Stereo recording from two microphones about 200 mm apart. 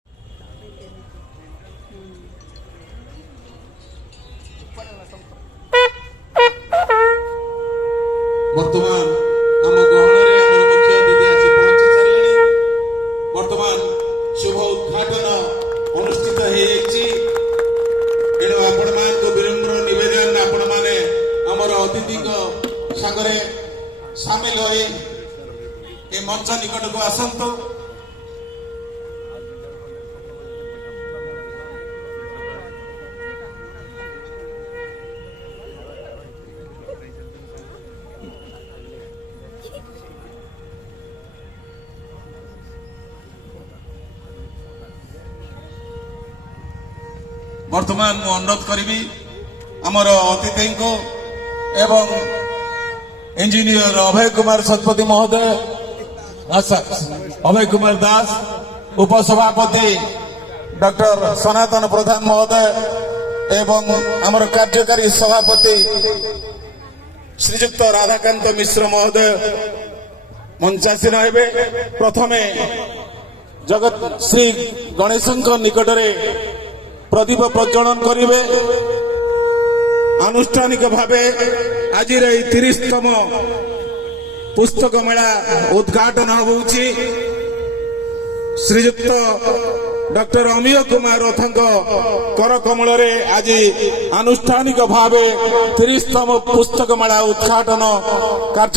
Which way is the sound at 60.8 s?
15° right (ahead or behind).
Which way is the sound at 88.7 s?
55° right (ahead or behind).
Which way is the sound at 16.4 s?
40° right (ahead or behind).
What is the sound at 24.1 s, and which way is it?
A man's voice, 25° right (ahead or behind).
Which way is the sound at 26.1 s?
15° right (ahead or behind).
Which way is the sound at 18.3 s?
45° right (ahead or behind).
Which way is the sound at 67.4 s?
40° right (ahead or behind).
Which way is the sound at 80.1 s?
40° right (ahead or behind).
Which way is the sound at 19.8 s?
45° right (ahead or behind).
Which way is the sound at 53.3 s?
10° right (ahead or behind).